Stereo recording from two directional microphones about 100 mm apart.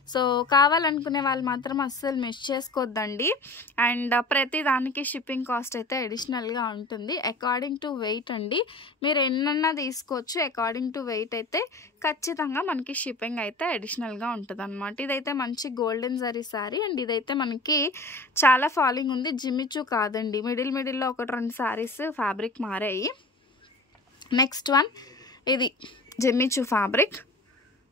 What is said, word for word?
So కావాలనుకునే వాళ్ళు మాత్రం అస్సలు మిస్ చేసుకోవద్దండి. అండ్ ప్రతి దానికి షిప్పింగ్ కాస్ట్ అయితే అడిషనల్గా ఉంటుంది. అకార్డింగ్ టు వెయిట్ అండి, మీరు ఎన్నన్నా తీసుకోవచ్చు. అకార్డింగ్ టు వెయిట్ అయితే ఖచ్చితంగా మనకి షిప్పింగ్ అయితే అడిషనల్గా ఉంటుంది అనమాట. ఇదైతే మంచి గోల్డెన్ జరీ శారీ అండ్ ఇదైతే మనకి చాలా ఫాలింగ్ ఉంది. జిమిచు కాదండి, మిడిల్ మిడిల్లో ఒకటి రెండు శారీస్ ఫ్యాబ్రిక్ మారాయి. నెక్స్ట్ వన్ ఇది జిమిచు ఫ్యాబ్రిక్.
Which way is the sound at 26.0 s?
30° left (ahead or behind).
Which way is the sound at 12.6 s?
15° left (ahead or behind).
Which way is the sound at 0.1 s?
50° left (ahead or behind).